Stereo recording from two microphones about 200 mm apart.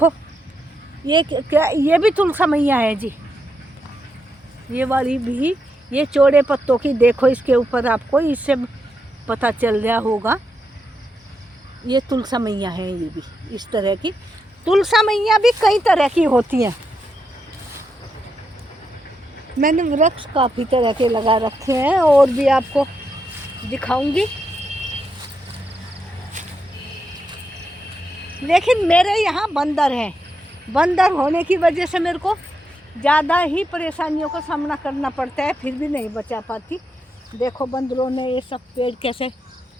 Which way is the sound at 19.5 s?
40° right (ahead or behind).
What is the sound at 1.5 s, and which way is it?
Speech, 10° right (ahead or behind).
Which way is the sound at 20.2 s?
25° right (ahead or behind).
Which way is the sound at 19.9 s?
40° right (ahead or behind).